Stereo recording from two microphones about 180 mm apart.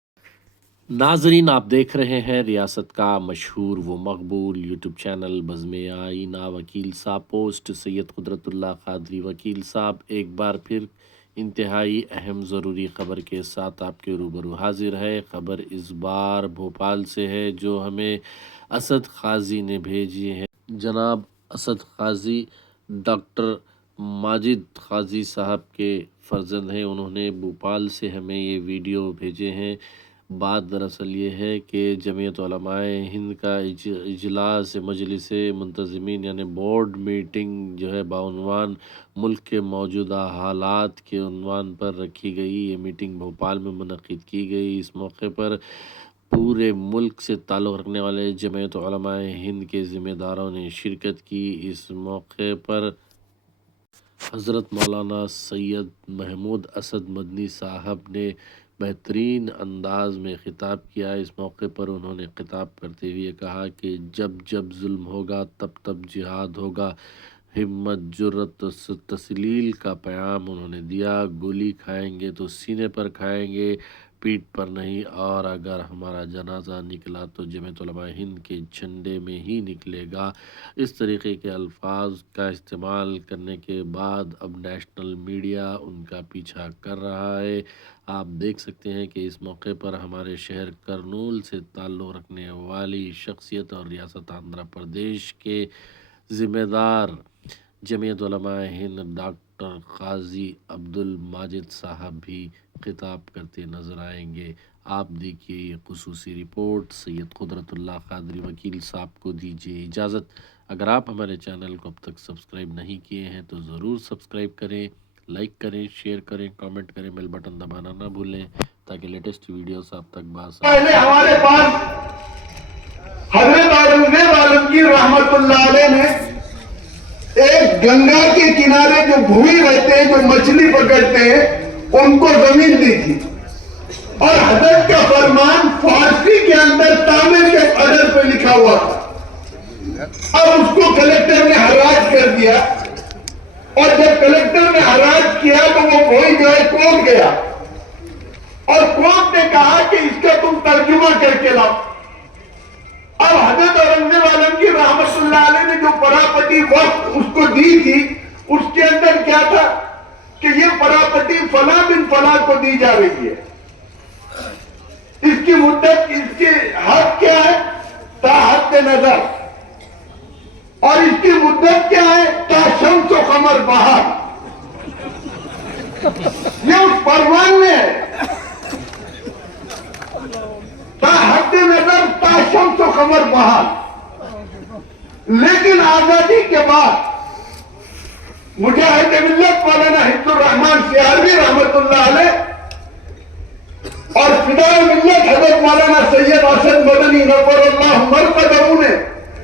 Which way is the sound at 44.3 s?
45° right (ahead or behind).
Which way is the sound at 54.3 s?
35° right (ahead or behind).